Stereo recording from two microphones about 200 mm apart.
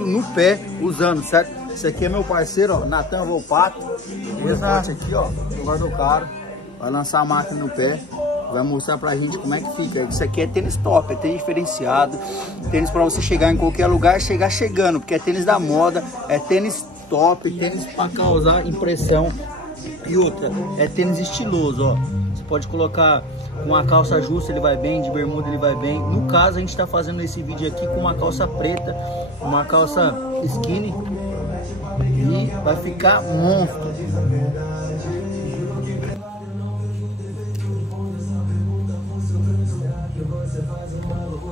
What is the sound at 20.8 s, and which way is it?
Speech, 35° left (ahead or behind).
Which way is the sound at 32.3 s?
25° left (ahead or behind).